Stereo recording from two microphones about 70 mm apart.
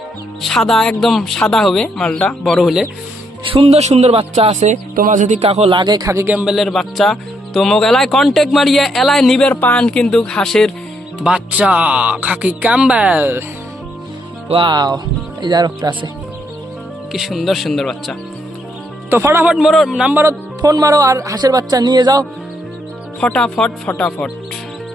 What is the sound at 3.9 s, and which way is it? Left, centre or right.
Speech, right.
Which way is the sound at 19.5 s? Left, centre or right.
Centre.